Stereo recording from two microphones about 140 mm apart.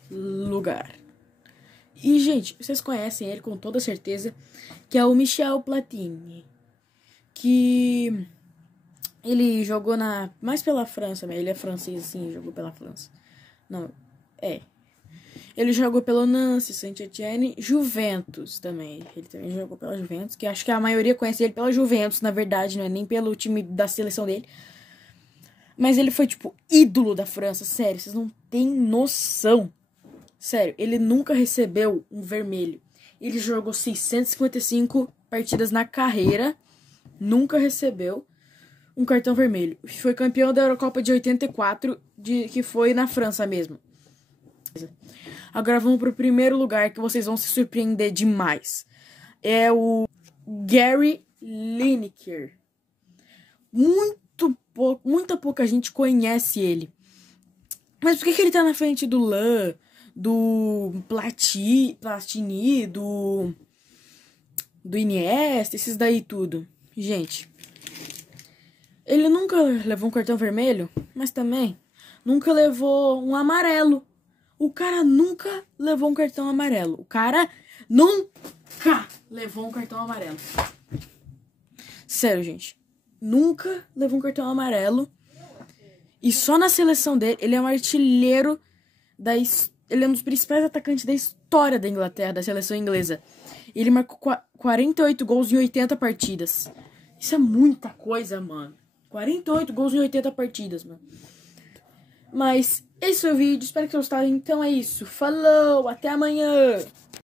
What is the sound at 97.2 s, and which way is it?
A woman's voice, 25° left (ahead or behind).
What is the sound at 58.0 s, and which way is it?
Speech, centre (ahead or behind).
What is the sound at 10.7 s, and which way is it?
Speech, 10° left (ahead or behind).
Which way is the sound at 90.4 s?
20° left (ahead or behind).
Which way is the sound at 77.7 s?
15° left (ahead or behind).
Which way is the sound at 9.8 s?
25° left (ahead or behind).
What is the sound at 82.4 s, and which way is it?
Speech, centre (ahead or behind).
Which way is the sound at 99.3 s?
5° left (ahead or behind).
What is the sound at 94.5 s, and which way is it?
Speech, 15° left (ahead or behind).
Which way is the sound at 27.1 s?
25° left (ahead or behind).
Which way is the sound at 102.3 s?
5° left (ahead or behind).